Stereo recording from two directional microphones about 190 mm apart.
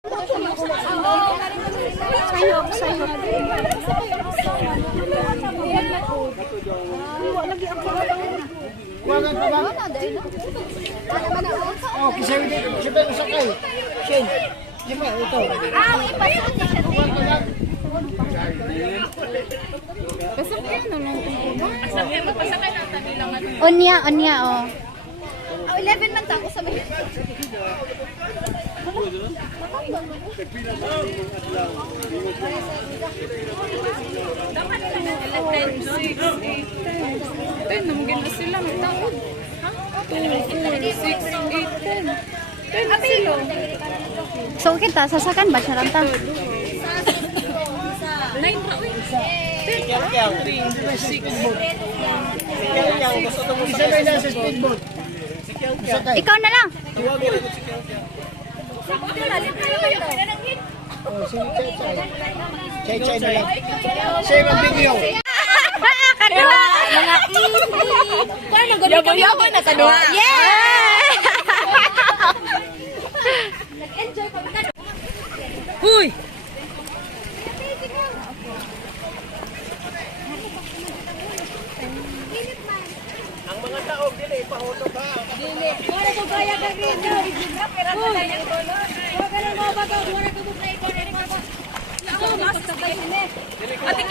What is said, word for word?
Sayop, sayop. Wagan pa ba? Oh, kisawi din. Siya ba usakay? Shen. Siya ba? Ito. Ah, ipasok niya siya din. Pasok yan, no? Pasakay mo, pasakay lang tabi lang. Onya, onya, oh. Oh, eleven man tako sa mga. ten, namagin na sila, magtakot. two, six, eight, ten. ten na sila. So, kita, sasakan ba siya ranta? nine pa, uy. ten, three, six, isa na lang sa speedboat. Ikaw na lang. Chay-chay na lang. Save ang video. Kaduha. Yabo-yabo na kaduha. Yeah! Nag-enjoy pa ba? Uy! Ang mga tao dili ipahulog ha. Dili. Wala ko kaya ka dito. Pero sa yang dolo. Wala ka na mo ba ka? Wala ko mo kay ko ni papa. Ako mas sabay ni.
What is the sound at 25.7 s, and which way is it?
Chatter, 45° left (ahead or behind).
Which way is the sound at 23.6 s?
15° right (ahead or behind).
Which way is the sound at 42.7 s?
40° right (ahead or behind).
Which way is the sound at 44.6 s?
10° right (ahead or behind).